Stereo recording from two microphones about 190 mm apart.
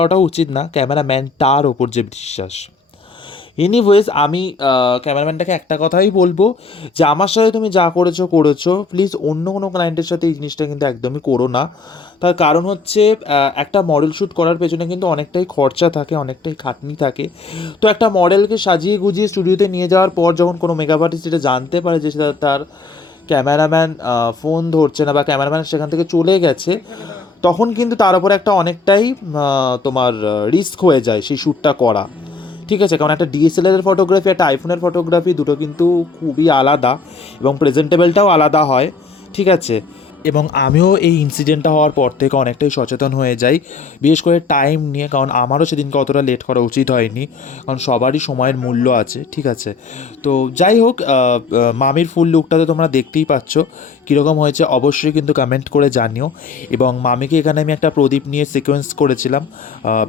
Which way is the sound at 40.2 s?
60° left (ahead or behind).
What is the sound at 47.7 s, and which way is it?
Speech, 35° left (ahead or behind).